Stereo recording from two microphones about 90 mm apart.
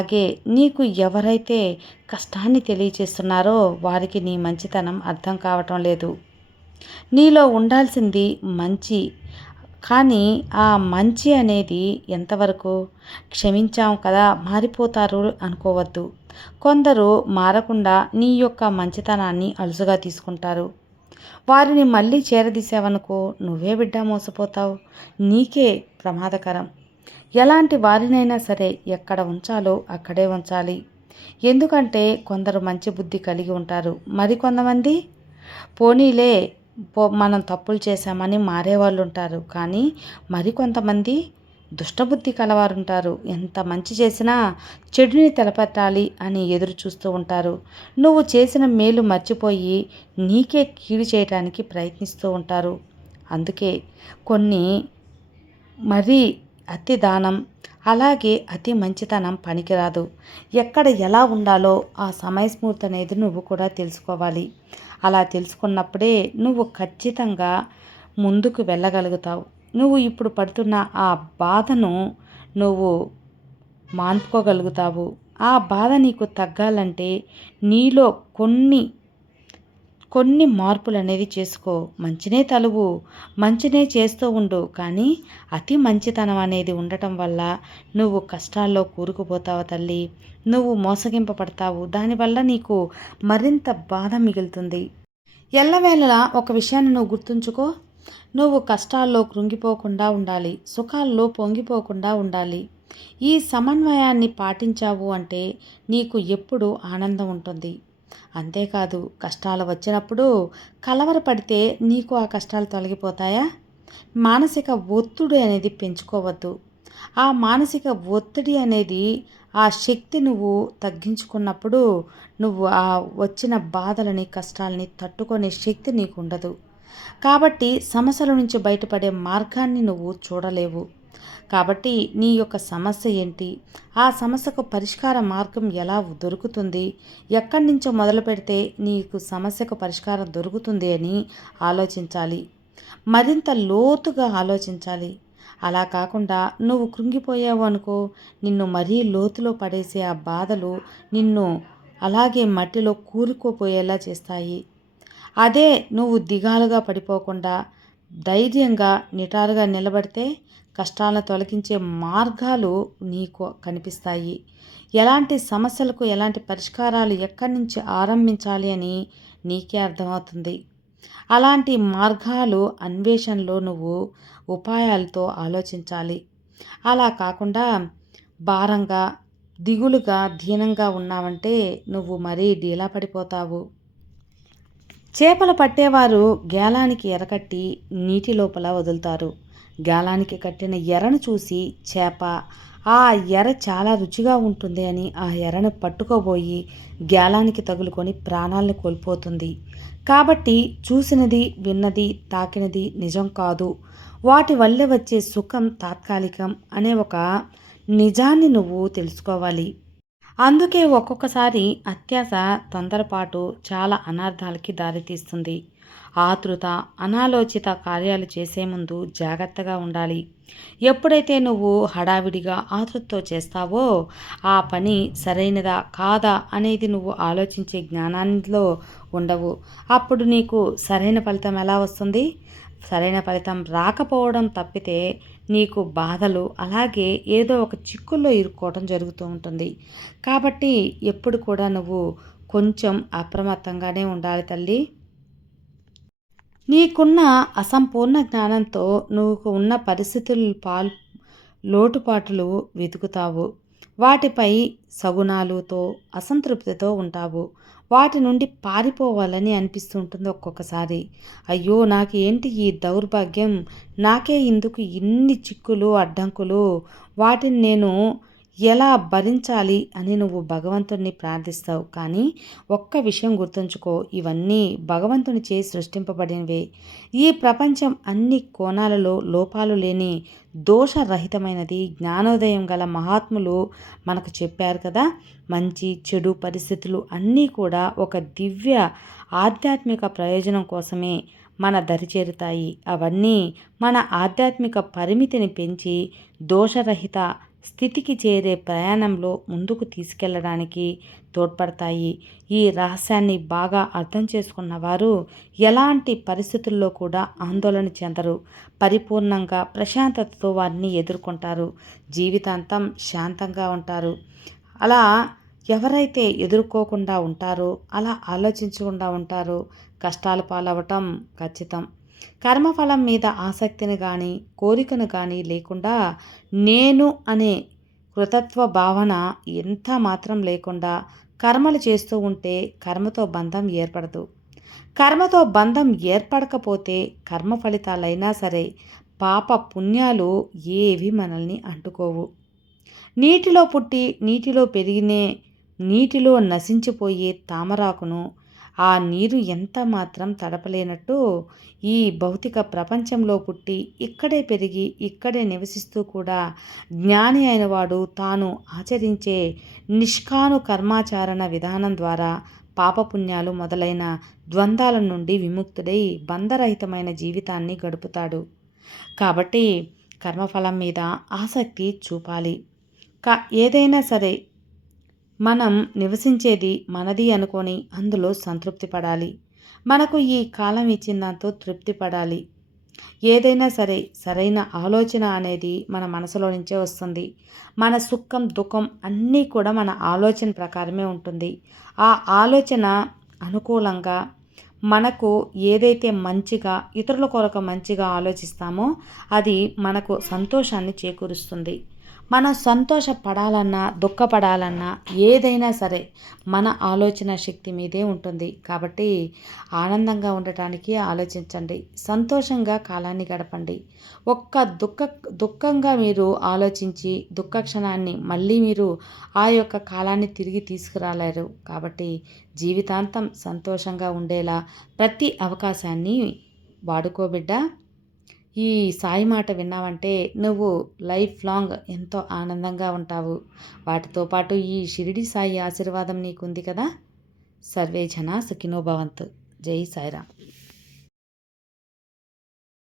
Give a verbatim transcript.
అలాగే నీకు ఎవరైతే కష్టాన్ని తెలియచేస్తున్నారో వారికి నీ మంచితనం అర్థం కావటం లేదు. నీలో ఉండాల్సింది మంచి, కానీ ఆ మంచి అనేది ఎంతవరకు? క్షమించాం కదా మారిపోతారు అనుకోవద్దు. కొందరు మారకుండా నీ యొక్క మంచితనాన్ని అలుసుగా తీసుకుంటారు. వారిని మళ్ళీ చేరదీసావనుకో నువ్వే బిడ్డ మోసపోతావు, నీకే ప్రమాదకరం. ఎలాంటి వారినైనా సరే ఎక్కడ ఉంచాలో అక్కడే ఉంచాలి. ఎందుకంటే కొందరు మంచి బుద్ధి కలిగి ఉంటారు, మరికొంతమంది పోనీలే పో మనం తప్పులు చేశామని మారేవాళ్ళు ఉంటారు. కానీ మరికొంతమంది దుష్టబుద్ధి కలవారు ఉంటారు. ఎంత మంచి చేసినా చెడుని తెలపెట్టాలి అని ఎదురు చూస్తూ ఉంటారు. నువ్వు చేసిన మేలు మర్చిపోయి నీకే కీడు చేయడానికి ప్రయత్నిస్తూ ఉంటారు. అందుకే కొన్ని మరీ అతి దానం అలాగే అతి మంచితనం పనికిరాదు. ఎక్కడ ఎలా ఉండాలో ఆ సమయస్ఫూర్తి అనేది నువ్వు కూడా తెలుసుకోవాలి. అలా తెలుసుకున్నప్పుడే నువ్వు ఖచ్చితంగా ముందుకు వెళ్ళగలుగుతావు. నువ్వు ఇప్పుడు పడుతున్న ఆ బాధను నువ్వు మాన్పుకోగలుగుతావు. ఆ బాధ నీకు తగ్గాలంటే నీలో కొన్ని కొన్ని మార్పులు అనేది చేసుకో. మంచినే తలువు, మంచినే చేస్తూ ఉండు. కానీ అతి మంచితనం అనేది ఉండటం వల్ల నువ్వు కష్టాల్లో కూరుకుపోతావు తల్లి. నువ్వు మోసగింపబడతావు. దానివల్ల నీకు మరింత బాధ మిగులుతుంది. ఎల్లవేళలా ఒక విషయాన్ని నువ్వు గుర్తుంచుకో. నువ్వు కష్టాల్లో కృంగిపోకుండా ఉండాలి, సుఖాల్లో పొంగిపోకుండా ఉండాలి. ఈ సమన్వయాన్ని పాటించావు అంటే నీకు ఎప్పుడూ ఆనందం ఉంటుంది. అంతేకాదు కష్టాలు వచ్చినప్పుడు కలవరపడితే నీకు ఆ కష్టాలు తొలగిపోతాయా? మానసిక ఒత్తిడి అనేది పెంచుకోవద్దు. ఆ మానసిక ఒత్తిడి అనేది ఆ శక్తి నువ్వు తగ్గించుకున్నప్పుడు నువ్వు ఆ వచ్చిన బాధలని కష్టాలని తట్టుకునే శక్తి నీకు ఉండదు. కాబట్టి సమస్యల నుంచి బయటపడే మార్గాన్ని నువ్వు చూడలేవు. కాబట్టి నీ యొక్క సమస్య ఏంటి, ఆ సమస్యకు పరిష్కార మార్గం ఎలా దొరుకుతుంది, ఎక్కడి నుంచో మొదలు పెడితే నీకు సమస్యకు పరిష్కారం దొరుకుతుంది అని ఆలోచించాలి. మరింత లోతుగా ఆలోచించాలి. అలా కాకుండా నువ్వు కృంగిపోయావు అనుకో, నిన్ను మరీ లోతులో పడేసే ఆ బాధలు నిన్ను అలాగే మట్టిలో కూరుకుపోయేలా చేస్తాయి. అదే నువ్వు దిగాలుగా పడిపోకుండా ధైర్యంగా నిటారుగా నిలబడితే కష్టాలను తొలగించే మార్గాలు నీకు కనిపిస్తాయి. ఎలాంటి సమస్యలకు ఎలాంటి పరిష్కారాలు ఎక్కడి నుంచి ఆరంభించాలి అని నీకే అర్థమవుతుంది. అలాంటి మార్గాలు అన్వేషణలో నువ్వు ఉపాయాలతో ఆలోచించాలి. అలా కాకుండా భారంగా దిగులుగా దీనంగా ఉన్నావంటే నువ్వు మరీ డీలా పడిపోతావు. చేపలు పట్టేవారు గేలానికి ఎరకట్టి నీటి లోపల వదులుతారు. గాలానికి కట్టిన ఎరను చూసి చేప ఆ ఎర చాలా రుచిగా ఉంటుంది అని ఆ ఎరను పట్టుకోబోయి గాలానికి తగులుకొని ప్రాణాలను కోల్పోతుంది. కాబట్టి చూసినది విన్నది తాకినది నిజం కాదు, వాటి వల్ల వచ్చే సుఖం తాత్కాలికం అనే ఒక నిజాన్ని నువ్వు తెలుసుకోవాలి. అందుకే ఒక్కొక్కసారి అత్యాశ తొందరపాటు చాలా అనర్థాలకి దారితీస్తుంది. ఆతృత అనాలోచిత కార్యాలు చేసే ముందు జాగ్రత్తగా ఉండాలి. ఎప్పుడైతే నువ్వు హడావిడిగా ఆతృతతో చేస్తావో ఆ పని సరైనదా కాదా అనేది నువ్వు ఆలోచించే జ్ఞానంలో ఉండవు. అప్పుడు నీకు సరైన ఫలితం ఎలా వస్తుంది? సరైన ఫలితం రాకపోవడం తప్పితే నీకు బాధలు అలాగే ఏదో ఒక చిక్కుల్లో ఇరుక్కోవడం జరుగుతూ ఉంటుంది. కాబట్టి ఎప్పుడు కూడా నువ్వు కొంచెం అప్రమత్తంగానే ఉండాలి తల్లి. నీకున్న అసంపూర్ణ జ్ఞానంతో నువ్వు ఉన్న పరిస్థితులు పాల్ లోటుపాట్లు వెతుకుతావు. వాటిపై సగుణాలతో అసంతృప్తితో ఉంటావు. వాటి నుండి పారిపోవాలని అనిపిస్తుంటుంది ఒక్కొక్కసారి. అయ్యో నాకు ఏంటి ఈ దౌర్భాగ్యం, నాకే ఇందుకు ఇన్ని చిక్కులు అడ్డంకులు, వాటిని నేను ఎలా భరించాలి అని నువ్వు భగవంతుడిని ప్రార్థిస్తావు. కానీ ఒక్క విషయం గుర్తుంచుకో, ఇవన్నీ భగవంతుని చే సృష్టింపబడినవే. ఈ ప్రపంచం అన్ని కోణాలలో లోపాలు లేని దోషరహితమైనది. జ్ఞానోదయం గల మహాత్ములు మనకు చెప్పారు కదా, మంచి చెడు పరిస్థితులు అన్నీ కూడా ఒక దివ్య ఆధ్యాత్మిక ప్రయోజనం కోసమే మన దరి చేరుతాయి. అవన్నీ మన ఆధ్యాత్మిక పరిమితిని పెంచి దోషరహిత స్థితికి చేరే ప్రయాణంలో ముందుకు తీసుకెళ్ళడానికి తోడ్పడతాయి. ఈ రహస్యాన్ని బాగా అర్థం చేసుకున్న వారు ఎలాంటి పరిస్థితుల్లో కూడా ఆందోళన చెందరు. పరిపూర్ణంగా ప్రశాంతతతో వారిని ఎదుర్కొంటారు. జీవితాంతం శాంతంగా ఉంటారు. అలా ఎవరైతే ఎదుర్కోకుండా ఉంటారో, అలా ఆలోచించకుండా ఉంటారో కష్టాల పాలవటం ఖచ్చితం. కర్మఫలం మీద ఆసక్తిని కానీ కోరికను కానీ లేకుండా నేను అనే కృతత్వ భావన ఎంత మాత్రం లేకుండా కర్మలు చేస్తూ ఉంటే కర్మతో బంధం ఏర్పడదు. కర్మతో బంధం ఏర్పడకపోతే కర్మ ఫలితాలైనా సరే పాప పుణ్యాలు ఏవి మనల్ని అంటుకోవు. నీటిలో పుట్టి నీటిలో పెరిగినే నీటిలో నశించిపోయే తామరాకును ఆ నీరు ఎంత మాత్రం తడపలేనట్టు ఈ భౌతిక ప్రపంచంలో పుట్టి ఇక్కడే పెరిగి ఇక్కడే నివసిస్తూ కూడా జ్ఞాని అయినవాడు తాను ఆచరించే నిష్కాను కర్మాచరణ విధానం ద్వారా పాపపుణ్యాలు మొదలైన ద్వంద్వాల నుండి విముక్తుడై బంధరహితమైన జీవితాన్ని గడుపుతాడు. కాబట్టి కర్మఫలం మీద ఆసక్తి చూపాలి. కా ఏదైనా సరే మనం నివసించేది మనది అనుకొని అందులో సంతృప్తి పడాలి. మనకు ఈ కాలం ఇచ్చిన దాంతో తృప్తి పడాలి. ఏదైనా సరే సరైన ఆలోచన అనేది మన మనసులో నుంచే వస్తుంది. మన సుఖం దుఃఖం అన్నీ కూడా మన ఆలోచన ప్రకారమే ఉంటుంది. ఆ ఆలోచన అనుకూలంగా మనకు ఏదైతే మంచిగా ఇతరుల కొరకు మంచిగా ఆలోచిస్తామో అది మనకు సంతోషాన్ని చేకూరుస్తుంది. మనం సంతోషపడాలన్నా దుఃఖపడాలన్నా ఏదైనా సరే మన ఆలోచన శక్తి మీదే ఉంటుంది. కాబట్టి ఆనందంగా ఉండటానికి ఆలోచించండి. సంతోషంగా కాలాన్ని గడపండి. ఒక్క దుఃఖ దుఃఖంగా మీరు ఆలోచించి దుఃఖ క్షణాన్ని మళ్ళీ మీరు ఆ యొక్క కాలాన్ని తిరిగి తీసుకురాలేరు. కాబట్టి జీవితాంతం సంతోషంగా ఉండేలా ప్రతి అవకాశాన్ని వాడుకోబిడ్డ. ఈ సాయి మాట విన్నావంటే నువ్వు లైఫ్ లాంగ్ ఎంతో ఆనందంగా ఉంటావు. వాటితో పాటు ఈ షిరిడి సాయి ఆశీర్వాదం నీకుంది కదా. సర్వే జన సుఖినో భవంతు. జై సాయిరామ్.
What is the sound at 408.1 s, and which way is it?
A woman's voice, 40° right (ahead or behind).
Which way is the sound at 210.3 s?
30° right (ahead or behind).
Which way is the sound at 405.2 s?
40° right (ahead or behind).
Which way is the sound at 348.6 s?
45° right (ahead or behind).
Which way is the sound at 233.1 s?
30° right (ahead or behind).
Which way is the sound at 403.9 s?
20° right (ahead or behind).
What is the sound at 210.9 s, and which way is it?
A woman's voice, 20° right (ahead or behind).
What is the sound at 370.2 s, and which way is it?
A woman's voice, 50° right (ahead or behind).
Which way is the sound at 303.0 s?
20° right (ahead or behind).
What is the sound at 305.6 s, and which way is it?
A woman's voice, 30° right (ahead or behind).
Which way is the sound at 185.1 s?
30° right (ahead or behind).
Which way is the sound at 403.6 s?
35° right (ahead or behind).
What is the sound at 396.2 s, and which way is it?
A woman's voice, 30° right (ahead or behind).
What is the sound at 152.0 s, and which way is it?
Speech, 40° right (ahead or behind).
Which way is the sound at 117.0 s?
45° right (ahead or behind).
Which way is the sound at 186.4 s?
35° right (ahead or behind).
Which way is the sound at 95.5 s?
40° right (ahead or behind).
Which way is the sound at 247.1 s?
55° right (ahead or behind).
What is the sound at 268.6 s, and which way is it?
A woman's voice, 35° right (ahead or behind).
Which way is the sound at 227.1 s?
15° right (ahead or behind).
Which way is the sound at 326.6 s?
45° right (ahead or behind).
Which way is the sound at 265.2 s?
30° right (ahead or behind).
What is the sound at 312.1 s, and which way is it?
A woman's voice, 35° right (ahead or behind).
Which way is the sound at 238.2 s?
40° right (ahead or behind).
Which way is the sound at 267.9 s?
20° right (ahead or behind).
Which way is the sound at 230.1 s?
20° right (ahead or behind).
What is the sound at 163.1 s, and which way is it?
A woman's voice, 40° right (ahead or behind).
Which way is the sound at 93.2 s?
35° right (ahead or behind).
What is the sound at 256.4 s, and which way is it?
A woman's voice, 35° right (ahead or behind).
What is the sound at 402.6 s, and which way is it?
Speech, 55° right (ahead or behind).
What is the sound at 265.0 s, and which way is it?
Speech, 15° right (ahead or behind).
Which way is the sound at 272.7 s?
60° right (ahead or behind).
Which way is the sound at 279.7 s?
35° right (ahead or behind).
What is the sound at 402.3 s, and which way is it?
A woman's voice, 30° right (ahead or behind).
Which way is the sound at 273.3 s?
35° right (ahead or behind).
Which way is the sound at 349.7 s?
40° right (ahead or behind).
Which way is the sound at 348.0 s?
25° right (ahead or behind).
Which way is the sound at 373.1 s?
45° right (ahead or behind).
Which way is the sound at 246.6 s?
40° right (ahead or behind).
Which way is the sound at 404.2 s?
10° right (ahead or behind).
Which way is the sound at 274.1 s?
40° right (ahead or behind).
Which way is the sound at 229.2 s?
50° right (ahead or behind).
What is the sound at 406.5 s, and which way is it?
Speech, 55° right (ahead or behind).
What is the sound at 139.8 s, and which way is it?
A woman's voice, 35° right (ahead or behind).